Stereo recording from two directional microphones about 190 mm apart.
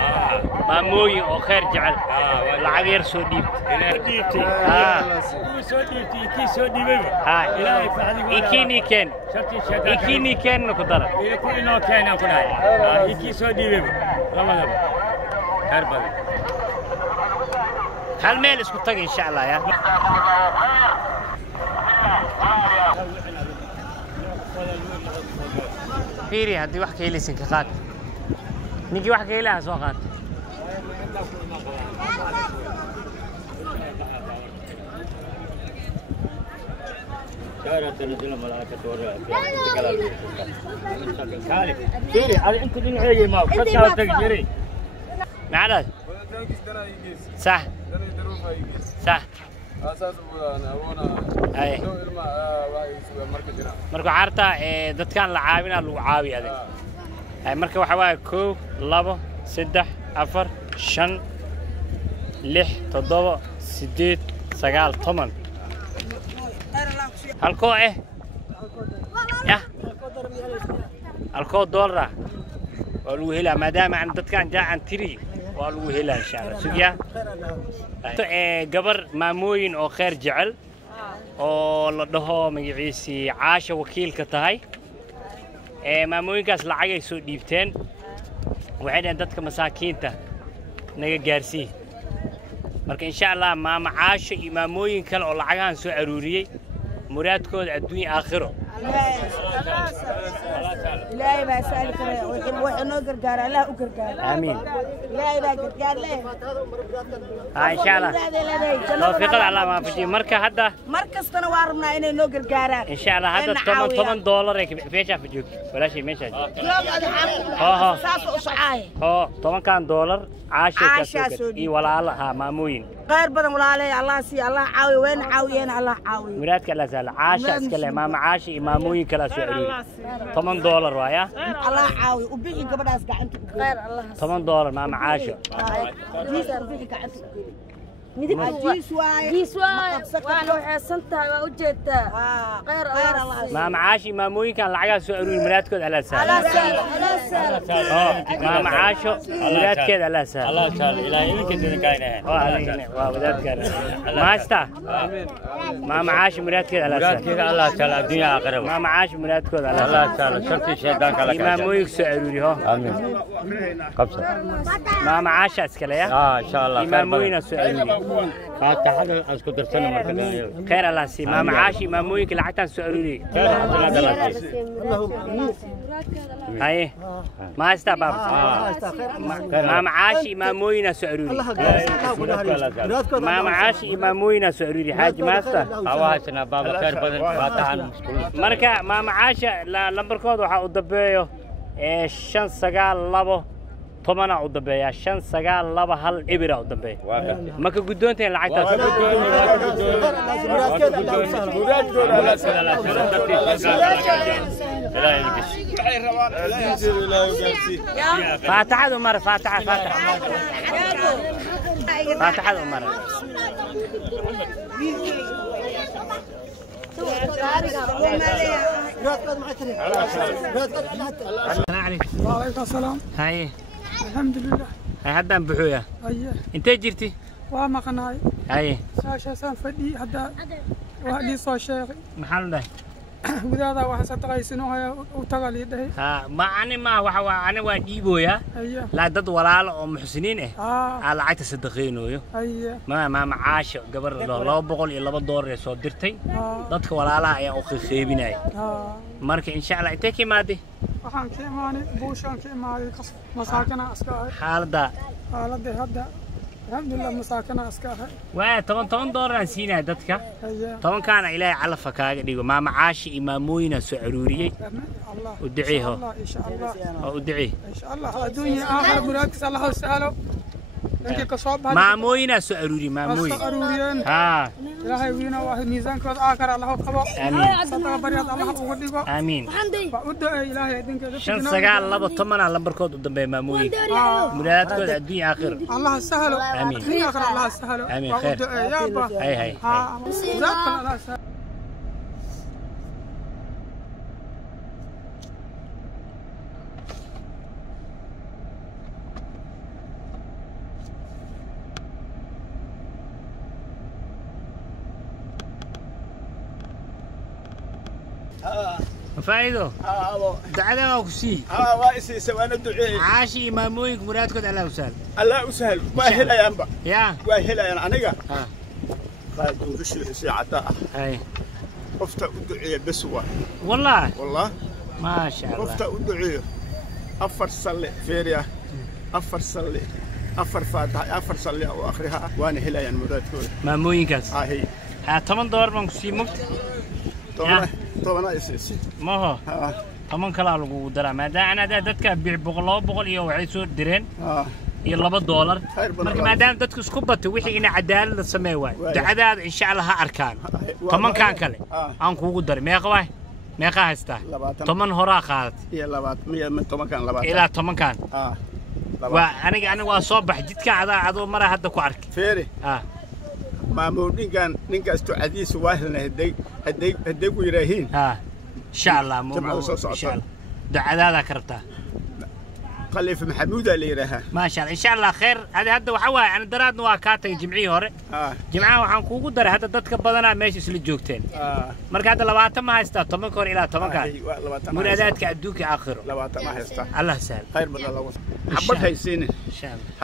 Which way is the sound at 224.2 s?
5° left (ahead or behind).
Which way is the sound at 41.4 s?
50° right (ahead or behind).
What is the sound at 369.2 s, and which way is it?
Speech, 10° left (ahead or behind).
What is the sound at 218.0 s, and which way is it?
Speech, 50° right (ahead or behind).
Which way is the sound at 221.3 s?
30° left (ahead or behind).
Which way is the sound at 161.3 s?
Centre (ahead or behind).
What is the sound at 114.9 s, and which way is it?
Speech, 5° left (ahead or behind).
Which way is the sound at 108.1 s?
30° right (ahead or behind).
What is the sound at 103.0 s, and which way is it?
A woman's voice, 20° right (ahead or behind).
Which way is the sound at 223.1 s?
15° right (ahead or behind).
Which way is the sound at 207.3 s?
50° left (ahead or behind).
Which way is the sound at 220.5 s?
20° left (ahead or behind).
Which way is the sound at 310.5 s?
15° right (ahead or behind).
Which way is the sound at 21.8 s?
35° left (ahead or behind).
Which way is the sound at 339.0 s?
5° right (ahead or behind).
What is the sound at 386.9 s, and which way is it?
Speech, 10° right (ahead or behind).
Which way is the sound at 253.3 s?
25° left (ahead or behind).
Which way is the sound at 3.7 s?
60° left (ahead or behind).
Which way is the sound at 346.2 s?
5° right (ahead or behind).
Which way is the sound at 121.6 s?
5° left (ahead or behind).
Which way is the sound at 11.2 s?
75° left (ahead or behind).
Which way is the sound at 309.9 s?
Centre (ahead or behind).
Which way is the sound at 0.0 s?
65° left (ahead or behind).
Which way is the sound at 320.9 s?
10° right (ahead or behind).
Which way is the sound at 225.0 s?
15° right (ahead or behind).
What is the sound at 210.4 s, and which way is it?
Chatter, 55° right (ahead or behind).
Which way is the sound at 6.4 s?
50° left (ahead or behind).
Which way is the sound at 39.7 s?
50° right (ahead or behind).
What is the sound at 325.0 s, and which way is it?
Speech, 15° right (ahead or behind).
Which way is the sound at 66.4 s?
55° left (ahead or behind).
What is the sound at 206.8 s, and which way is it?
Speech, 30° left (ahead or behind).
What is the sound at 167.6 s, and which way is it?
Speech, 60° left (ahead or behind).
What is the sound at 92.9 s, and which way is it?
Speech, 5° right (ahead or behind).